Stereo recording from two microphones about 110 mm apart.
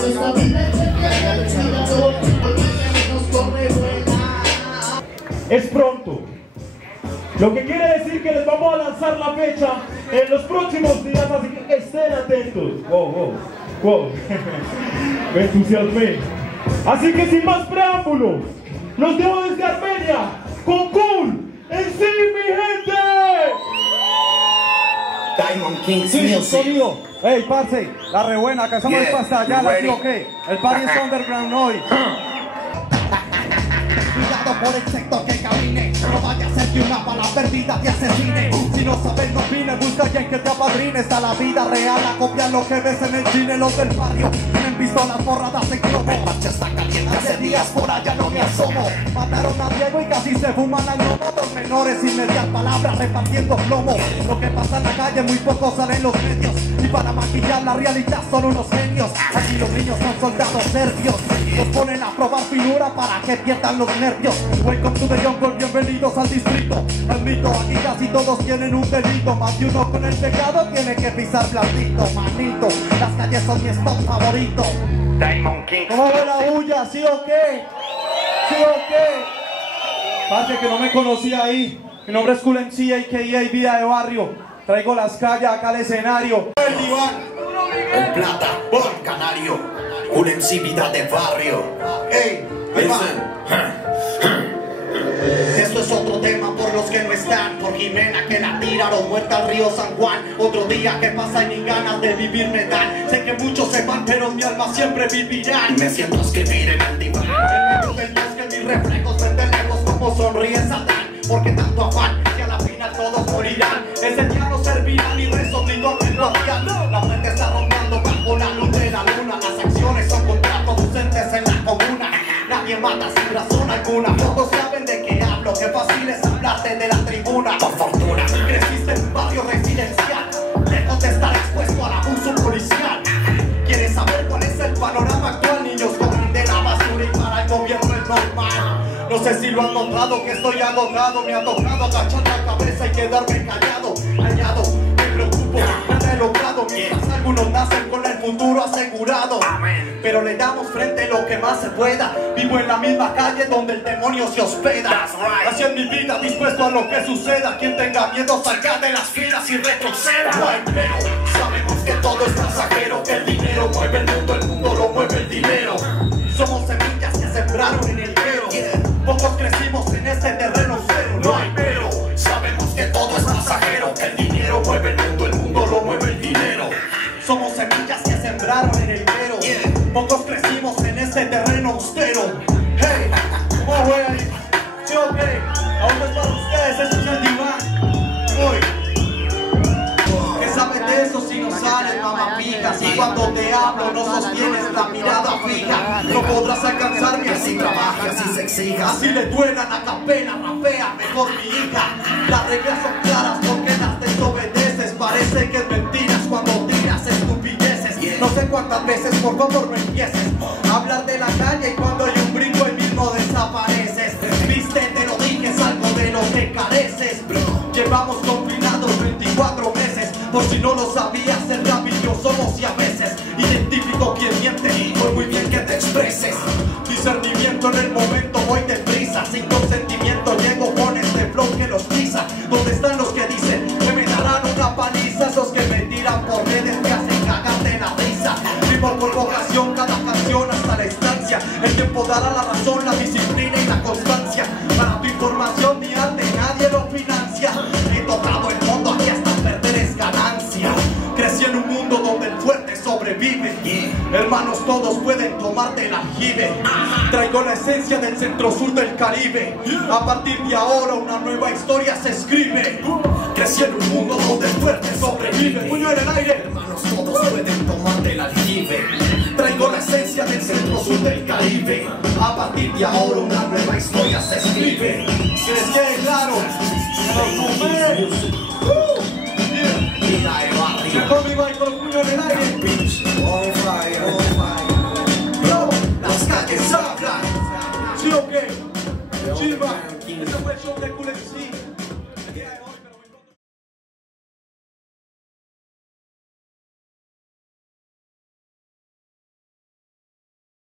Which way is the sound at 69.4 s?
30° right (ahead or behind).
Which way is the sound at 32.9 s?
35° right (ahead or behind).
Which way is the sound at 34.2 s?
35° right (ahead or behind).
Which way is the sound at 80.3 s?
10° right (ahead or behind).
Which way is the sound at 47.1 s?
30° right (ahead or behind).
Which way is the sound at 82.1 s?
5° right (ahead or behind).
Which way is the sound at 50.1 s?
25° right (ahead or behind).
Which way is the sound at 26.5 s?
15° right (ahead or behind).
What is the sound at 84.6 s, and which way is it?
Music, 25° right (ahead or behind).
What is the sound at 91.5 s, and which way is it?
Speech, 20° left (ahead or behind).